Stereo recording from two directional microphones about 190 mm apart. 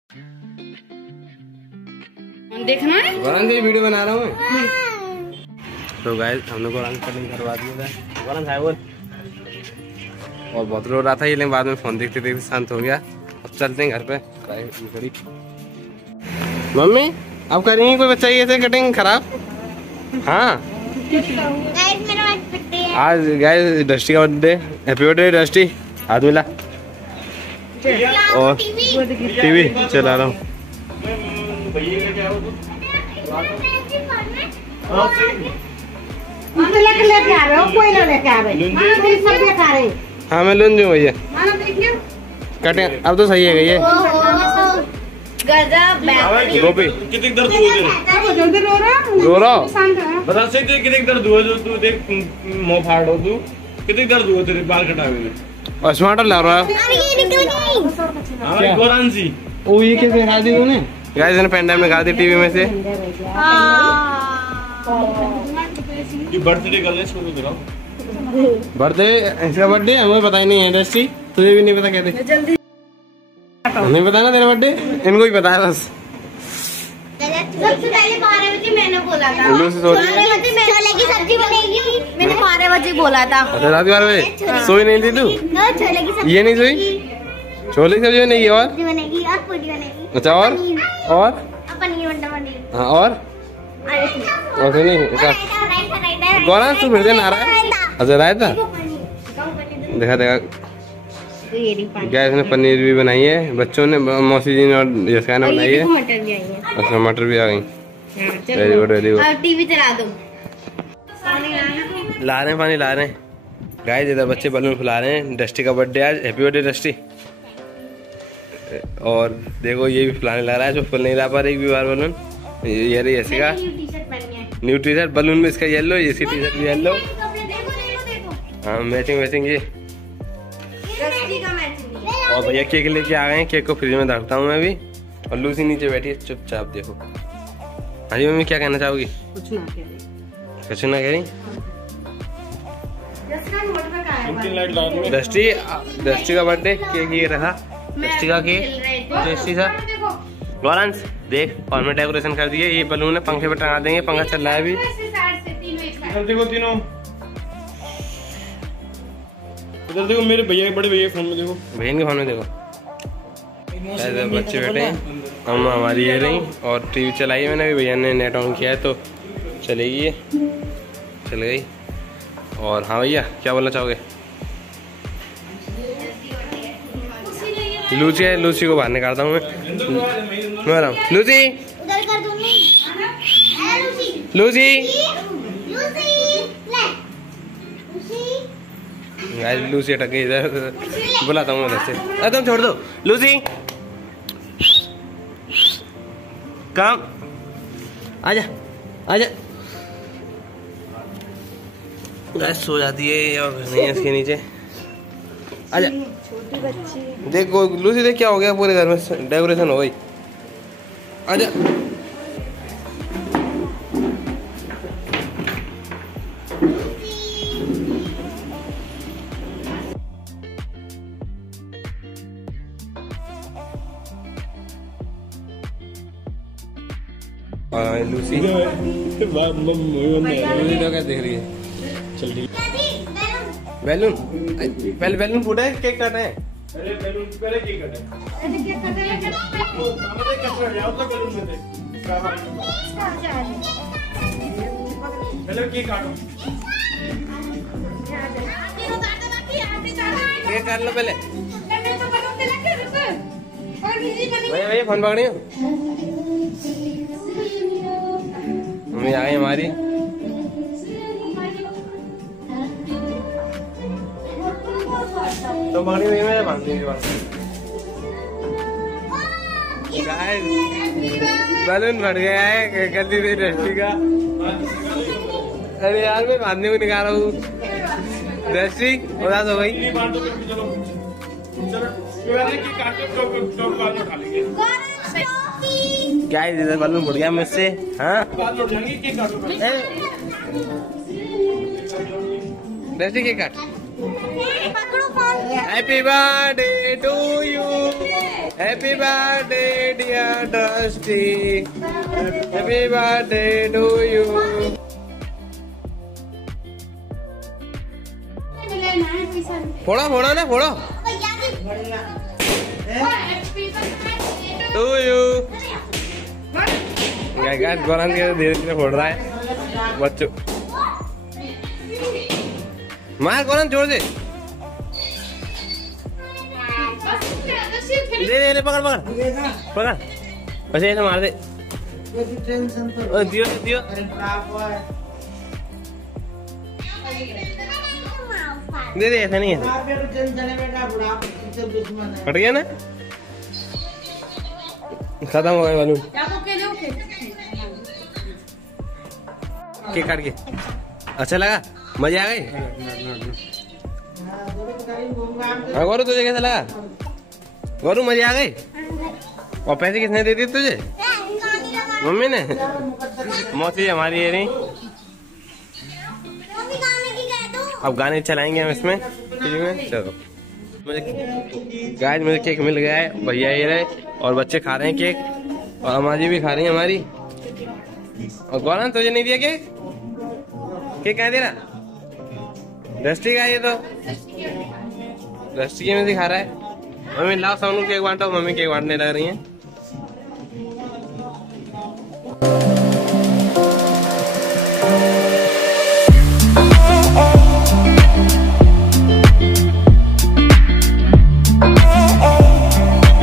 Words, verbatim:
देखना है वरन के वीडियो बना रहा हूँ मैं। तो गाइस हम लोग को रंग कटिंग करवा दिया था वरन था वो और बहुत रो रहा था ये, लेकिन बाद में फोन देखते देखते शांत हो गया। अब चलते हैं घर पे। मम्मी अब करेंगे कोई बच्चा ऐसे कटिंग खराब? हाँ आज गाइस डस्टी का बर्थडे, हैप्पी बर्थडे डस्टी। हाथ मिला और टीवी चला रहा हूँ। हाँ मैं लून दूँ भैया कटिंग अब तो सही है ये गोपी कितनी दर्द रो रहा बता सकते कितनी दर्द हुआ जो तू देख मुंह फाड़ हो तू कितनी दर्द हुआ तेरे बाल कटावे में और स्मार्टर ला रहा है गोरांसी। ओ ये कैसे हरा दी तूने? गाइस ने पेन ड्राइव में गा दी टीवी में से। ये बर्थडे कर ले इसको दिखाओ। बर्थडे इसका बर्थडे हमें पता ही नहीं है डस्टी, तुझे भी नहीं पता कहते जल्दी नहीं पता ना तेरा बर्थडे, इनको ही पता है बस। सबसे पहले बारह बजे मैंने बोला था छोले की सब्जी बनेगी, मैंने बारह बजे बोला था। अच्छा रात बारह बजे सोई नहीं थी तू? छोले की सब्जी ये नहीं सोई? छोले की सब्जी बनेगी और बनेगी और पूरी बनेगी। अच्छा और और पनीर बनेगी। हाँ और और नहीं गौरा तू फिर से ना रहा है। अच्छा रायता देखा देखा गैस ने पनीर भी बनाई है बच्चों ने, मौसी जी ने और जैसा ने बनाई है। अच्छा मटर भी आ गई। Very good very good. TV चला दो। ला रहे हैं पानी ला रहे हैं गाइस। इधर बच्चे बलून फुला रहे हैं। डस्टी का बर्थडे आज, हैप्पी बर्थडे डस्टी। और देखो ये भी फुलाने लग रहा है जो फुल नहीं ला पा रही एक भी बार बलून। ये रही ऐसे का न्यू टी शर्ट, बलून में इसका येलो, इसकी टी शर्ट भी येलो। हाँ मैचिंग मैचिंग ये और भैया केक लेके आ गए हैं। केक को फ्रिज में रखता हूँ मैं अभी। और लूसी नीचे बैठी है चुपचाप देखो। हाँ जी मम्मी क्या कहना चाहोगी? कुछ ना कह रही कुछ ना कह रही डस्टी डस्टी का बर्थडे केक ये रहा। डस्टी का केक टेस्टी था। गौरांश देख और मैं डेकोरेशन कर दिया। ये बलून है पंखे पे टंगा देंगे, पंखा चल रहा है अभी। देखो तीनों इधर देखो मेरे भैया के बड़े भैया के फोन में देखो, बहन के फोन में देखो। ऐसे बच्चे बैठे हैं। अम्मा हमारी ये रही और टीवी चलाई मैंने अभी, भैया ने नेट ऑन किया है तो चलेगी ये चल गई। और हाँ भैया क्या बोलना चाहोगे? लूची है, लूची को बाहर निकालता हूँ मैं। मैं लूची लूची लूसी अटक गई इधर, बुलाता हूँ उधर से। अरे तुम छोड़ दो लूसी काम आजा आजा। गैस सो जाती है और नहीं है इसके नीचे। आजा देखो लूसी देख क्या हो गया, पूरे घर में डेकोरेशन हो गई। Ada. हाँ लूसी मम्मी क्या देख रही है? चल ठीक। बैलून पहले बैलून फूटा है, केक काटना है। पहले बैलून पहले केक काटना है। पहले केक काटना है। हमारे कचरा ले आओ तो बैलून में दे। पहले केक काटो। केक काट लो पहले। भैया भैया फोन पकड़ियो। मम्मी आ गई हमारी। तो पकड़ी हुई मैंने बांध दी गाइस। बैलून फट गया है गलती से दृष्टि का। अरे यार मैं बांधने को निकाल रहा हूँ। दृष्टि उदास हो गई। गाइस इधर बैलून फट गया मुझसे। हाँ दृष्टि केक काट। Happy birthday to you, happy birthday dear दृष्टि, हैप्पी बर्थडे टू यू। फोड़ो फोड़ो ना फोड़ो। To you. गाइस गोरन के धीरे धीरे फोड़ रहा है बच्चों। मार गोरन जोड़ दे। दे दे ले पकड़ पकड़ पकड़ बस ऐसे मार दे। दियो दियो दे दे। ऐसा नहीं है, फट गया ना, खत्म हो गया बैलून। केक काट के अच्छा लगा, मजा आ गई। हाँ गौरू तुझे कैसा लगा? गौरू मजा आ गई। और पैसे किसने दे दिए तुझे? मम्मी ने। मौसी हमारी है नहीं। अब गाने चलाएंगे हम इसमें में। चलो मुझे गाइस मुझे केक मिल गया है। भैया ये रहे और बच्चे खा रहे हैं केक और हमारी भी खा रही है हमारी। और गौरन तुझे नहीं दिया केक? केक क्या दे रहा? दृष्टि का ये तो दृष्टि के में दिखा रहा है। मम्मी लाओ सोनू केक बांटो। मम्मी केक बांटने लग रही हैं।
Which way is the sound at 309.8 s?
5° right (ahead or behind).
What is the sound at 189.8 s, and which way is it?
A man's voice, centre (ahead or behind).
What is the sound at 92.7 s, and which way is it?
Speech, 20° right (ahead or behind).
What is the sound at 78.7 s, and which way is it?
A woman's voice, 70° left (ahead or behind).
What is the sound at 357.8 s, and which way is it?
Speech, centre (ahead or behind).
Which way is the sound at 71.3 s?
40° right (ahead or behind).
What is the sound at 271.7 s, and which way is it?
A man's voice, 5° left (ahead or behind).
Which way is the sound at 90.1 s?
5° right (ahead or behind).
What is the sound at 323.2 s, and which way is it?
A man's voice, centre (ahead or behind).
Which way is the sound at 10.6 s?
10° right (ahead or behind).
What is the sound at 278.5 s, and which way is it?
A man's voice, centre (ahead or behind).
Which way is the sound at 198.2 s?
25° left (ahead or behind).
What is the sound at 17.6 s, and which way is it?
A man's voice, 10° right (ahead or behind).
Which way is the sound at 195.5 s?
30° left (ahead or behind).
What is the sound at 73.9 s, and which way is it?
Speech, 30° right (ahead or behind).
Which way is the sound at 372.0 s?
10° left (ahead or behind).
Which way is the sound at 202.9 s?
10° left (ahead or behind).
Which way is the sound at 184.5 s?
5° left (ahead or behind).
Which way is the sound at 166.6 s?
5° left (ahead or behind).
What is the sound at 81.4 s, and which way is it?
Child singing, 30° left (ahead or behind).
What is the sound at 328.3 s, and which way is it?
A man's voice, 20° left (ahead or behind).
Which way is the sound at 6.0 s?
Centre (ahead or behind).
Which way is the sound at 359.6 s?
Centre (ahead or behind).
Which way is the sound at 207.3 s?
25° left (ahead or behind).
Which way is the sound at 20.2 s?
Centre (ahead or behind).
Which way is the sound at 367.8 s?
5° left (ahead or behind).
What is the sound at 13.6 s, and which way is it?
A man's voice, 5° left (ahead or behind).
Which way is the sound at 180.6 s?
15° left (ahead or behind).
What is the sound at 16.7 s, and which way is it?
Speech, 25° right (ahead or behind).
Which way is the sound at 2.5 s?
65° left (ahead or behind).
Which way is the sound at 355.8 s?
5° left (ahead or behind).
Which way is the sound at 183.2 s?
25° left (ahead or behind).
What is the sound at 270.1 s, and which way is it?
Speech, 10° left (ahead or behind).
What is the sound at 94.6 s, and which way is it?
A child's voice, 20° right (ahead or behind).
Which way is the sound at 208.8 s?
Centre (ahead or behind).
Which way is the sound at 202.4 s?
25° left (ahead or behind).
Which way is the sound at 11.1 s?
5° left (ahead or behind).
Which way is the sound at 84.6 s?
5° left (ahead or behind).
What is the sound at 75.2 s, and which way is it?
A woman's voice, 5° right (ahead or behind).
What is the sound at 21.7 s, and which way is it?
Child singing, 15° left (ahead or behind).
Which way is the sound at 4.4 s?
10° left (ahead or behind).